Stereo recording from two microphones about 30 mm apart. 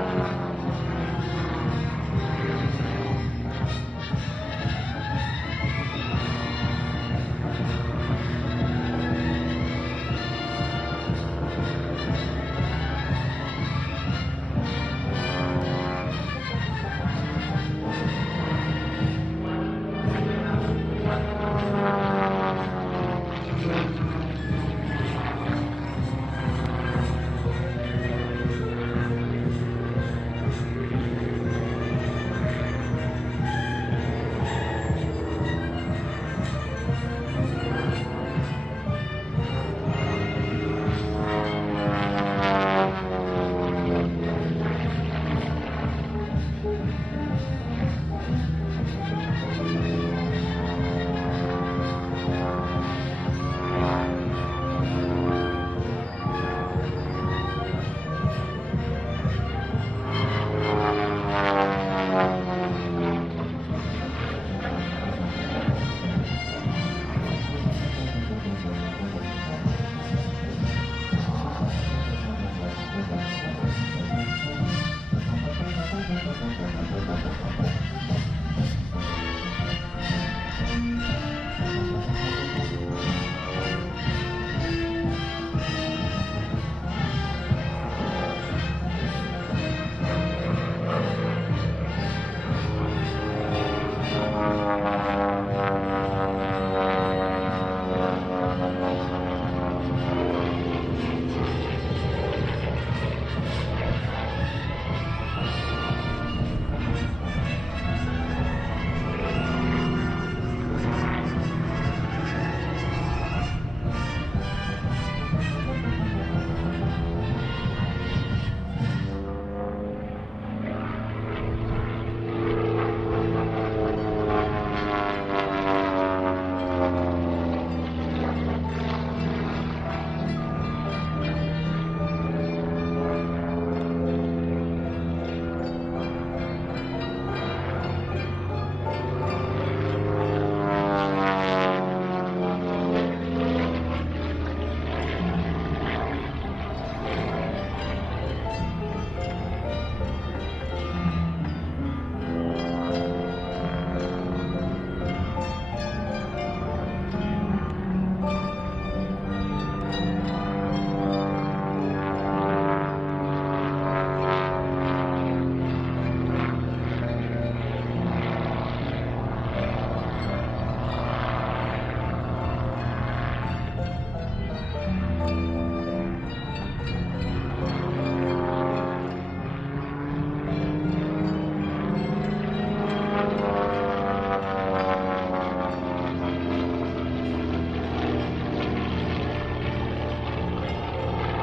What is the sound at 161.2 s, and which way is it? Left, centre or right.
Music, left.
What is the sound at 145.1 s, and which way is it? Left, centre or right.
Vehicle, centre.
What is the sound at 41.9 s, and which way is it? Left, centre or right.
Music, centre.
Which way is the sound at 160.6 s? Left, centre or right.
Left.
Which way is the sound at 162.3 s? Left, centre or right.
Centre.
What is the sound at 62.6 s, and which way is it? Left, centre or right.
Music, centre.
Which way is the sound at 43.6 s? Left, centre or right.
Centre.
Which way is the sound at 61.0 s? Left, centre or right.
Centre.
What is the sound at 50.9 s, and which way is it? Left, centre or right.
Music, left.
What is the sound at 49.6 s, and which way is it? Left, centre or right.
Music, left.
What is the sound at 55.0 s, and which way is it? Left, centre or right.
Music, left.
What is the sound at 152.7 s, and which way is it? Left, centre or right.
Change ringing, left.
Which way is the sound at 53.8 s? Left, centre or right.
Left.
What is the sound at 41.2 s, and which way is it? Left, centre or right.
Music, left.